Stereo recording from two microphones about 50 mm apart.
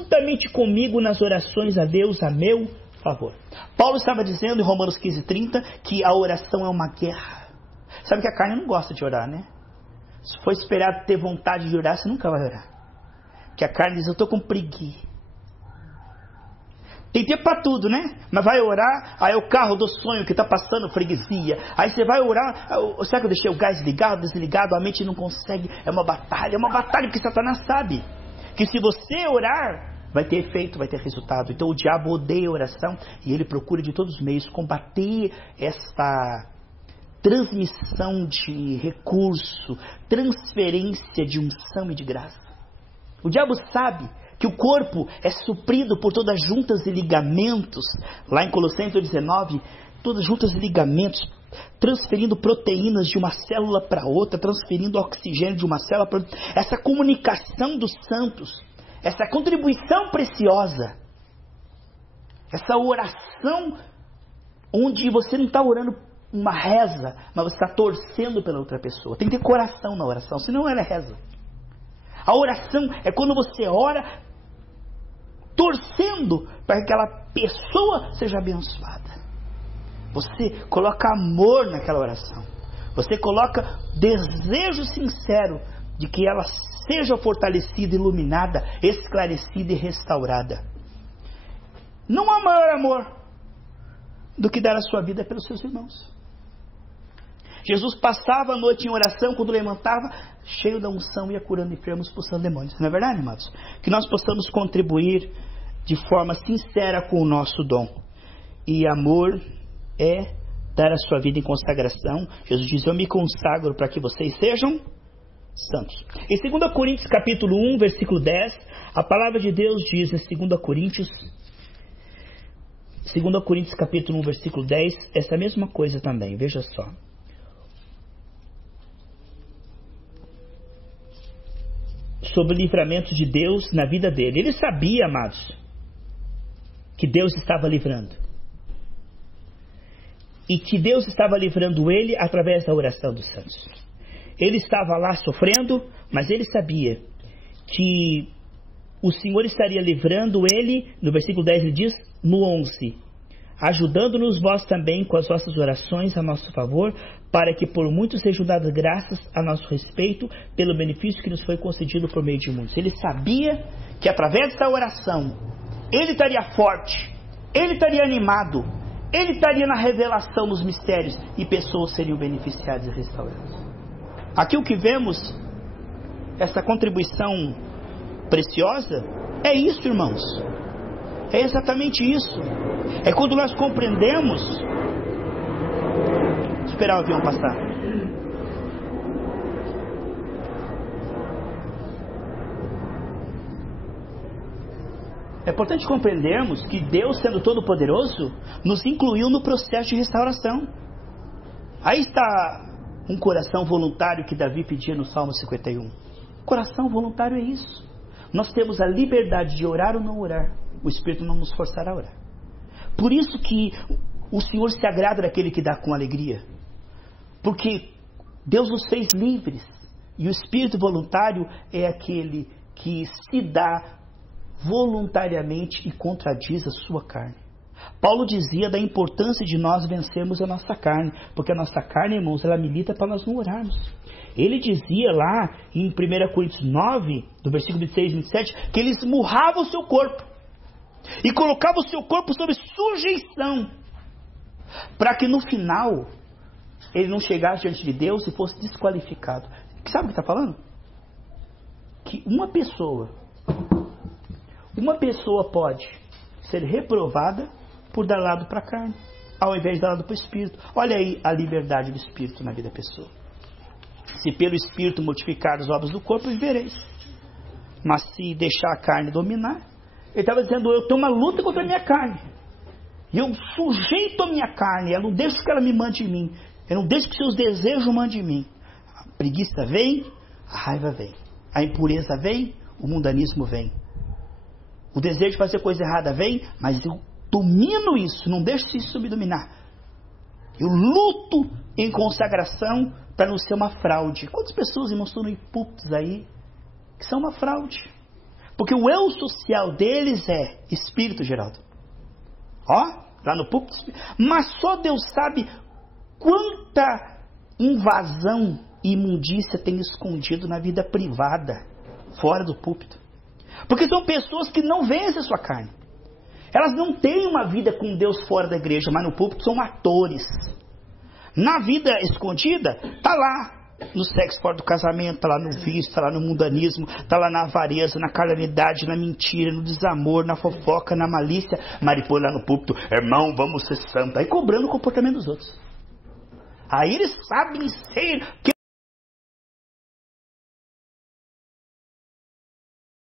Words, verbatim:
juntamente comigo nas orações a Deus a meu favor. Paulo estava dizendo em Romanos quinze, trinta que a oração é uma guerra. Sabe que a carne não gosta de orar, né? Se for esperar ter vontade de orar, você nunca vai orar. Porque a carne diz, eu estou com preguiça. Tem tempo para tudo, né? Mas vai orar, aí é o carro do sonho que está passando freguesia. Aí você vai orar, será que eu deixei o gás ligado, desligado? A mente não consegue, é uma batalha, é uma batalha porque Satanás sabe que se você orar, vai ter efeito, vai ter resultado. Então o diabo odeia a oração e ele procura de todos os meios combater esta transmissão de recurso, transferência de unção e de graça. O diabo sabe que o corpo é suprido por todas as juntas e ligamentos. Lá em Colossenses dezenove, todas as juntas e ligamentos, transferindo proteínas de uma célula para outra, transferindo oxigênio de uma célula para outra. Essa comunicação dos santos, essa contribuição preciosa, essa oração onde você não está orando uma reza, mas você está torcendo pela outra pessoa. Tem que ter coração na oração, senão ela é reza. A oração é quando você ora torcendo para que aquela pessoa seja abençoada. Você coloca amor naquela oração. Você coloca desejo sincero de que ela seja fortalecida, iluminada, esclarecida e restaurada. Não há maior amor do que dar a sua vida pelos seus irmãos. Jesus passava a noite em oração, quando levantava, cheio da unção, ia curando enfermos, expulsando demônios. Não é verdade, amados? Que nós possamos contribuir de forma sincera com o nosso dom. E amor é dar a sua vida em consagração. Jesus diz, eu me consagro para que vocês sejam santos. Em dois Coríntios capítulo um, versículo dez, a palavra de Deus diz em dois Coríntios, dois Coríntios capítulo um, versículo dez, essa mesma coisa também, veja só. Sobre o livramento de Deus na vida dele. Ele sabia, amados, que Deus estava livrando. E que Deus estava livrando ele através da oração dos santos. Ele estava lá sofrendo, mas ele sabia que o Senhor estaria livrando ele, no versículo dez ele diz, no onze, ajudando-nos vós também com as vossas orações a nosso favor, para que por muitos sejam dadas graças a nosso respeito, pelo benefício que nos foi concedido por meio de muitos. Ele sabia que através da oração, ele estaria forte, ele estaria animado, ele estaria na revelação dos mistérios, e pessoas seriam beneficiadas e restauradas. Aqui o que vemos, essa contribuição preciosa, é isso, irmãos. É exatamente isso. É quando nós compreendemos. Esperar o avião passar. É importante compreendermos que Deus, sendo todo-poderoso, nos incluiu no processo de restauração. Aí está um coração voluntário que Davi pedia no Salmo cinquenta e um. Coração voluntário é isso. Nós temos a liberdade de orar ou não orar. O Espírito não nos forçará a orar. Por isso que o Senhor se agrada daquele que dá com alegria. Porque Deus nos fez livres. E o Espírito voluntário é aquele que se dá voluntariamente e contradiz a sua carne. Paulo dizia da importância de nós vencermos a nossa carne. Porque a nossa carne, irmãos, ela milita para nós não orarmos. Ele dizia lá em primeira Coríntios nove, do versículo vinte e seis e vinte e sete, que ele esmurrava o seu corpo. E colocava o seu corpo sob sujeição, para que no final ele não chegasse diante de Deus e fosse desqualificado. Sabe o que está falando? Que uma pessoa, uma pessoa pode ser reprovada por dar lado para a carne, ao invés de dar lado para o Espírito. Olha aí a liberdade do Espírito na vida da pessoa. Se pelo Espírito mortificar as obras do corpo, vivereis. Mas se deixar a carne dominar, ele estava dizendo, eu tenho uma luta contra a minha carne. E eu sujeito a minha carne. Eu não deixo que ela me mande em mim. Eu não deixo que seus desejos mandem em mim. A preguiça vem, a raiva vem. A impureza vem, o mundanismo vem. O desejo de fazer coisa errada vem, mas eu domino isso. Não deixo isso me dominar. Eu luto em consagração para não ser uma fraude. Quantas pessoas, irmãos, estão no púlpitos aí que são uma fraude? Porque o eu social deles é espírito, Geraldo. Ó, lá no púlpito. Mas só Deus sabe quanta invasão e imundícia tem escondido na vida privada, fora do púlpito. Porque são pessoas que não vencem a sua carne. Elas não têm uma vida com Deus fora da igreja, mas no púlpito são atores. Na vida escondida, está lá. No sexo fora do casamento, está lá no vício, está lá no mundanismo, está lá na avareza, na carnalidade, na mentira, no desamor, na fofoca, na malícia. Mas põe lá no púlpito, irmão, vamos ser santos. Aí cobrando o comportamento dos outros. Aí eles sabem ser...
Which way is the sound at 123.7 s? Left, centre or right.
Centre.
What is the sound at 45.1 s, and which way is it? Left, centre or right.
A man's voice, right.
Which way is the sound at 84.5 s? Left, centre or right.
Centre.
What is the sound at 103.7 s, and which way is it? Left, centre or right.
Speech, right.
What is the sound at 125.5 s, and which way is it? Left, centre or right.
Speech, right.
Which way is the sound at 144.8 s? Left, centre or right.
Right.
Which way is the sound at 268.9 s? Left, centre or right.
Centre.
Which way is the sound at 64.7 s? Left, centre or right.
Right.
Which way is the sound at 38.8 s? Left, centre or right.
Right.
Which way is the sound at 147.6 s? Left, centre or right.
Right.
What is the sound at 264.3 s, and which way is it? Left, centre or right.
Speech, centre.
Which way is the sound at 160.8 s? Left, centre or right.
Right.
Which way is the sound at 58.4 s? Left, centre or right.
Right.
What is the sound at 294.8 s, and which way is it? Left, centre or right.
A woman's voice, centre.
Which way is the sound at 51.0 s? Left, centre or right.
Right.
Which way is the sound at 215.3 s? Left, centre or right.
Right.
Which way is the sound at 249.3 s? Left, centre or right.
Right.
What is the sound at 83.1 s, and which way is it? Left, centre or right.
Speech, centre.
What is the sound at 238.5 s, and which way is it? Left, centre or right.
Speech, right.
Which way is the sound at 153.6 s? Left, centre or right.
Right.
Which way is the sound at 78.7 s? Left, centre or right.
Right.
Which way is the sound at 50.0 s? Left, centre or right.
Right.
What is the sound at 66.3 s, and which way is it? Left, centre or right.
A woman's voice, right.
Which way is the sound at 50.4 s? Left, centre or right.
Centre.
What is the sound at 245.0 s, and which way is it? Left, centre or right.
A woman's voice, right.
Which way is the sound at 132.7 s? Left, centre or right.
Right.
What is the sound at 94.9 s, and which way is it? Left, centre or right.
A man's voice, right.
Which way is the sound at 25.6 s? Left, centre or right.
Right.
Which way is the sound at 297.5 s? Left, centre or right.
Centre.